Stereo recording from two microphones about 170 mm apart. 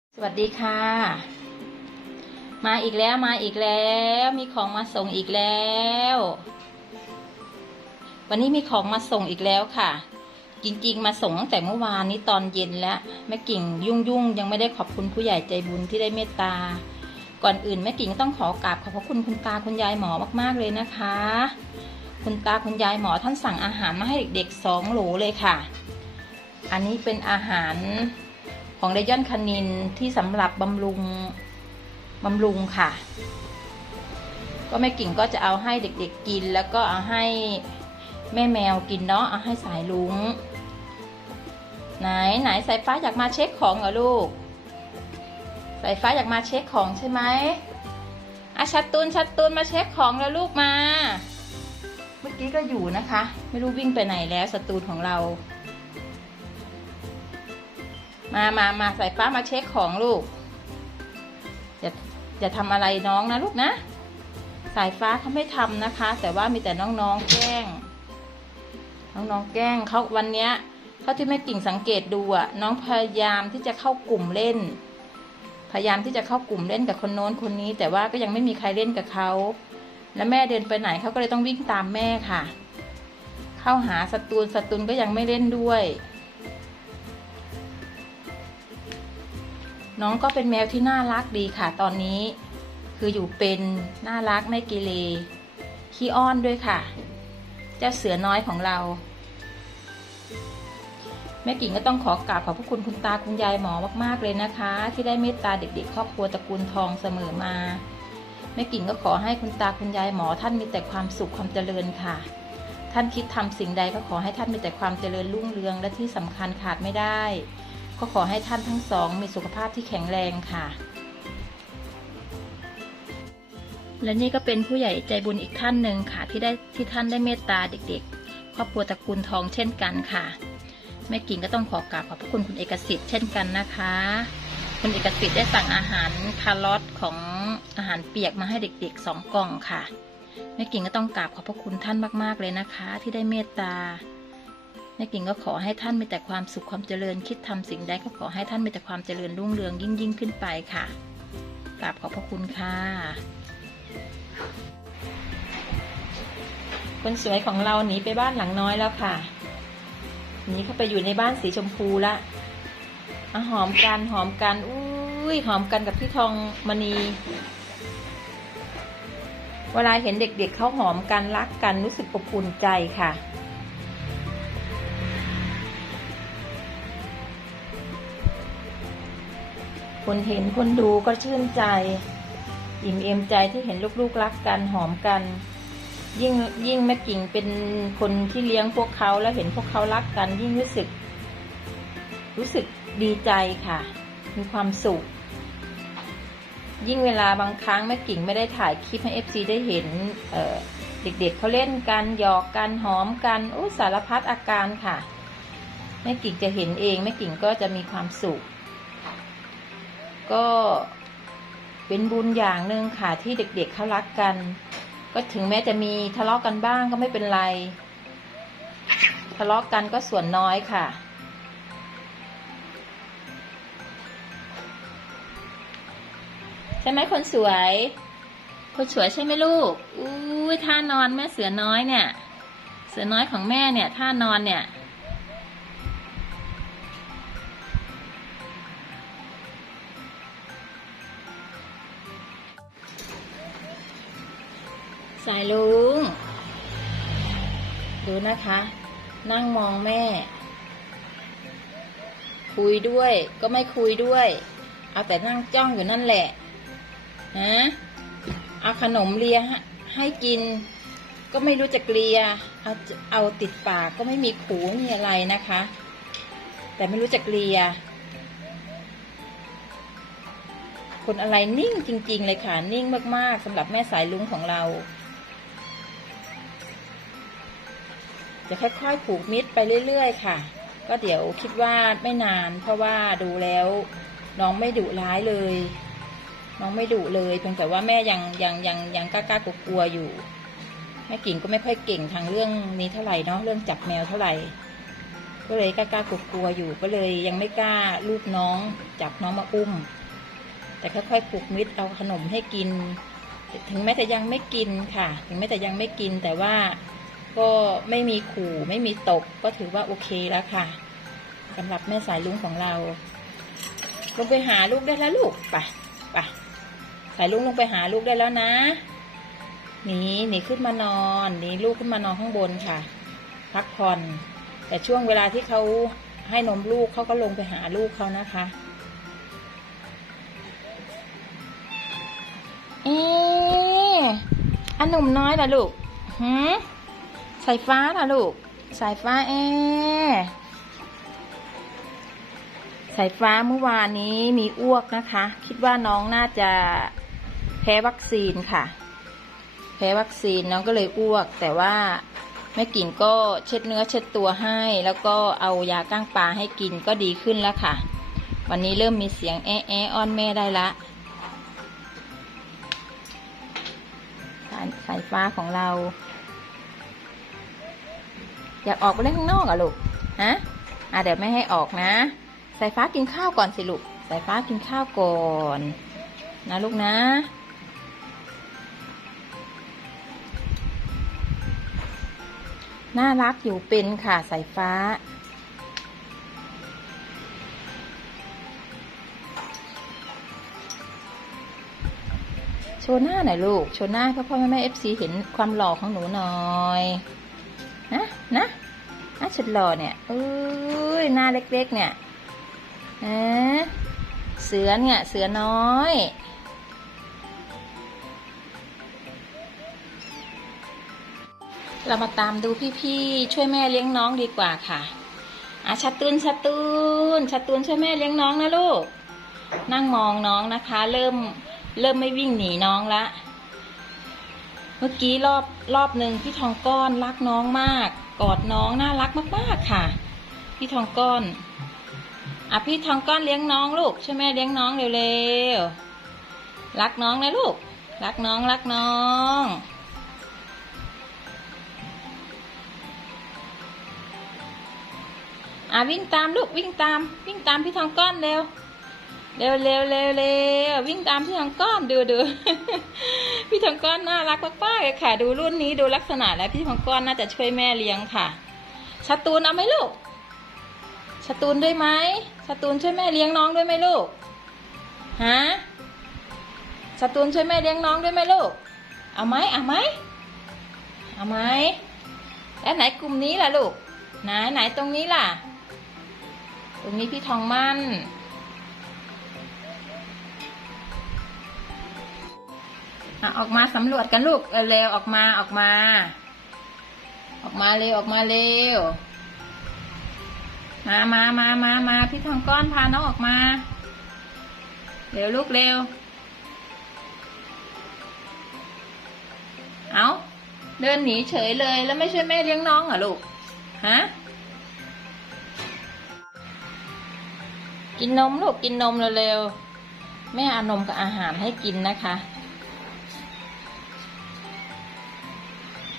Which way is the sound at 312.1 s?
35° left (ahead or behind).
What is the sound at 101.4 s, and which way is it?
A woman's voice, 10° left (ahead or behind).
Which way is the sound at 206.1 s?
10° left (ahead or behind).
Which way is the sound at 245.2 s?
40° left (ahead or behind).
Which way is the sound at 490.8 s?
15° left (ahead or behind).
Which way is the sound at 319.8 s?
40° left (ahead or behind).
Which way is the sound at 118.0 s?
Centre (ahead or behind).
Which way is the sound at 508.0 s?
Centre (ahead or behind).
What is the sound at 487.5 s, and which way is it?
A woman's voice, 25° left (ahead or behind).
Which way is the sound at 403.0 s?
10° left (ahead or behind).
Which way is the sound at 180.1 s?
10° left (ahead or behind).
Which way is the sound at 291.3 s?
40° left (ahead or behind).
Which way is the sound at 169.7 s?
10° left (ahead or behind).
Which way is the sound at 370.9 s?
10° left (ahead or behind).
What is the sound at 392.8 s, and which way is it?
Speech, 5° left (ahead or behind).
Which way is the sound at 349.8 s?
10° left (ahead or behind).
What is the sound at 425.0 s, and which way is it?
Speech, centre (ahead or behind).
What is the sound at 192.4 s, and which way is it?
A woman's voice, 10° left (ahead or behind).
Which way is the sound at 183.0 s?
10° left (ahead or behind).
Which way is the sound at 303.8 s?
40° left (ahead or behind).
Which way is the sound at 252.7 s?
40° left (ahead or behind).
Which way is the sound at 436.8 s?
Centre (ahead or behind).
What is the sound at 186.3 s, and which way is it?
A woman's voice, centre (ahead or behind).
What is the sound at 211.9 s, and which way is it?
A woman's voice, 5° left (ahead or behind).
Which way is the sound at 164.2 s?
10° left (ahead or behind).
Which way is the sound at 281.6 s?
40° left (ahead or behind).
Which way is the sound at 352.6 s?
10° left (ahead or behind).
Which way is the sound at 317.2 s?
40° left (ahead or behind).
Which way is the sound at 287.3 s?
40° left (ahead or behind).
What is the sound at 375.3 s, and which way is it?
Bird, 5° left (ahead or behind).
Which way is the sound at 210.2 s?
5° left (ahead or behind).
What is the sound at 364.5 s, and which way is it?
Speech, 5° left (ahead or behind).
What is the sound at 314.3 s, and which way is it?
A woman's voice, 40° left (ahead or behind).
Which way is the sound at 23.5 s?
5° left (ahead or behind).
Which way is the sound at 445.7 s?
Centre (ahead or behind).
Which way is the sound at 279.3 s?
40° left (ahead or behind).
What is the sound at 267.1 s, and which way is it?
A woman's voice, 40° left (ahead or behind).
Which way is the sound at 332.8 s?
25° left (ahead or behind).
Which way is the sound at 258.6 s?
40° left (ahead or behind).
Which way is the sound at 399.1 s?
10° left (ahead or behind).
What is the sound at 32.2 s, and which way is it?
A woman's voice, centre (ahead or behind).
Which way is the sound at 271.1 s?
40° left (ahead or behind).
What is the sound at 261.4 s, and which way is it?
A woman's voice, 40° left (ahead or behind).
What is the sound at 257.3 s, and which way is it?
Speech, 40° left (ahead or behind).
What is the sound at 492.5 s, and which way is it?
Speech, 15° left (ahead or behind).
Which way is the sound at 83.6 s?
Centre (ahead or behind).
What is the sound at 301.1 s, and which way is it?
Speech, 40° left (ahead or behind).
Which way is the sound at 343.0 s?
10° left (ahead or behind).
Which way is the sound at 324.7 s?
40° left (ahead or behind).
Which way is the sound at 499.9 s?
10° left (ahead or behind).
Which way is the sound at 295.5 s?
40° left (ahead or behind).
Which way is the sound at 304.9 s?
40° left (ahead or behind).